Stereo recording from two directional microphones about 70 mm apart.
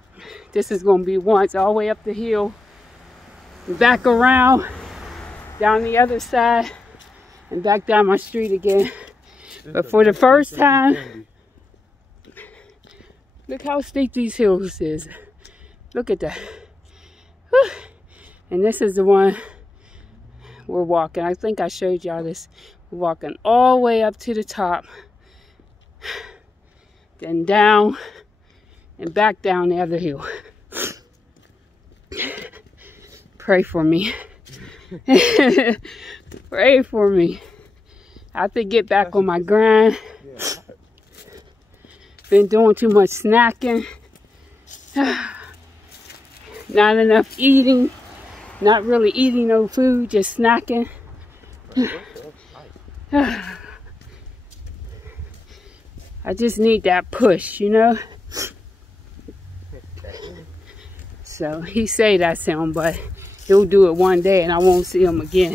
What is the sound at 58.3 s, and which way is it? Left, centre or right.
Speech, right.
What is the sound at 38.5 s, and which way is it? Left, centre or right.
Speech, centre.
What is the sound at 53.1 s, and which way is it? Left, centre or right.
Speech, centre.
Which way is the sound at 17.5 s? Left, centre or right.
Centre.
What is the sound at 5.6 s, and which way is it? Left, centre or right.
Speech, right.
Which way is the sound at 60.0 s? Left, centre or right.
Right.